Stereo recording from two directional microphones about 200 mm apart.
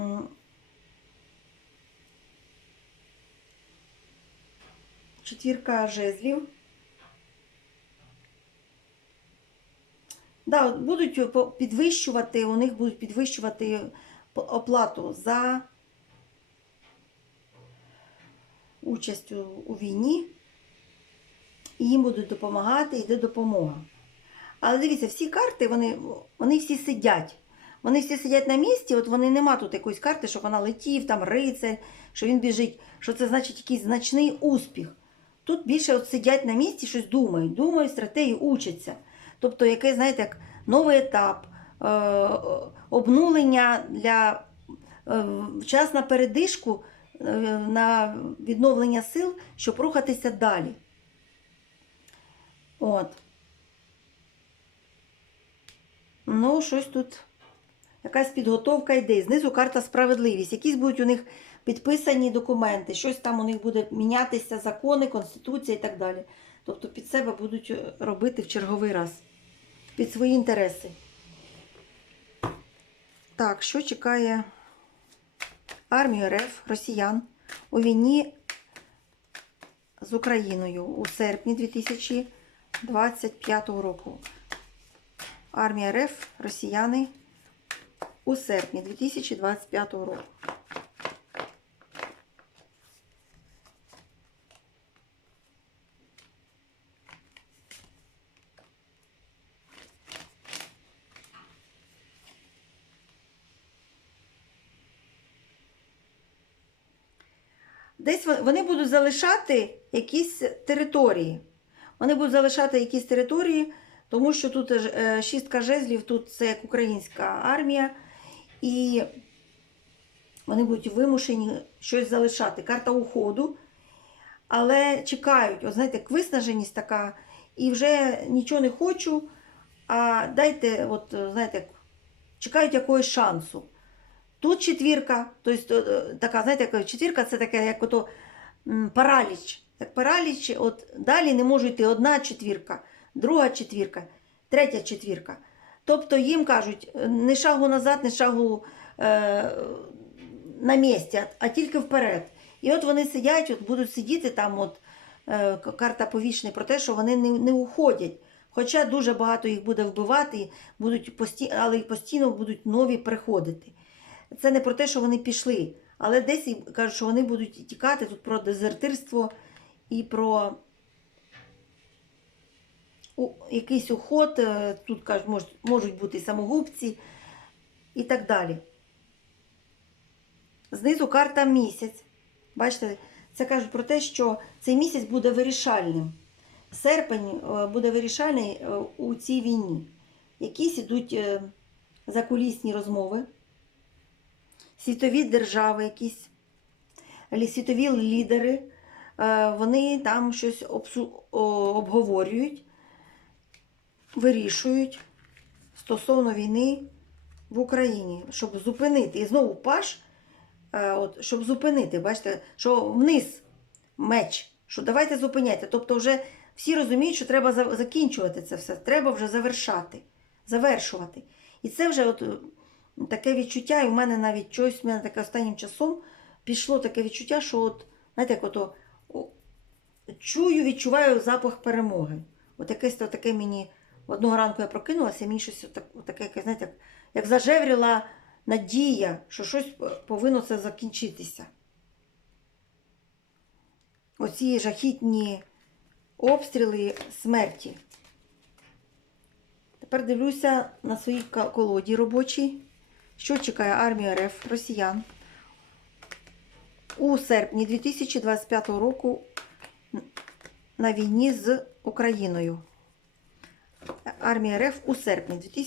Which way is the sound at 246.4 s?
40° left (ahead or behind).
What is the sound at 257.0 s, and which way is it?
Speech, 40° left (ahead or behind).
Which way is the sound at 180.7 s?
45° left (ahead or behind).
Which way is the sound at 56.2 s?
40° left (ahead or behind).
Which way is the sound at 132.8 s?
40° left (ahead or behind).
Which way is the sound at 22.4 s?
40° left (ahead or behind).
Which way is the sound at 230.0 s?
40° left (ahead or behind).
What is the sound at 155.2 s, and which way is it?
Speech, 40° left (ahead or behind).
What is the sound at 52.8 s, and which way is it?
Speech, 40° left (ahead or behind).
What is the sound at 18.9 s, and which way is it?
Speech, 40° left (ahead or behind).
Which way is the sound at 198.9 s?
40° left (ahead or behind).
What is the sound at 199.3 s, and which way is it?
Speech, 40° left (ahead or behind).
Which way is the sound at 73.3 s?
45° left (ahead or behind).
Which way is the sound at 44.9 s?
40° left (ahead or behind).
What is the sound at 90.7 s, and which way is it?
Chopping, 5° left (ahead or behind).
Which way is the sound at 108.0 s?
45° left (ahead or behind).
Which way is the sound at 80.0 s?
40° left (ahead or behind).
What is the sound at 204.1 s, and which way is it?
Speech, 40° left (ahead or behind).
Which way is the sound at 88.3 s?
40° left (ahead or behind).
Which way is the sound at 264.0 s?
40° left (ahead or behind).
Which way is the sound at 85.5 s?
40° left (ahead or behind).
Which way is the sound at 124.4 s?
40° left (ahead or behind).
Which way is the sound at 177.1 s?
40° left (ahead or behind).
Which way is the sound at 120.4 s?
40° left (ahead or behind).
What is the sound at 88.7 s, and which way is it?
Speech, 40° left (ahead or behind).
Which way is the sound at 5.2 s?
35° left (ahead or behind).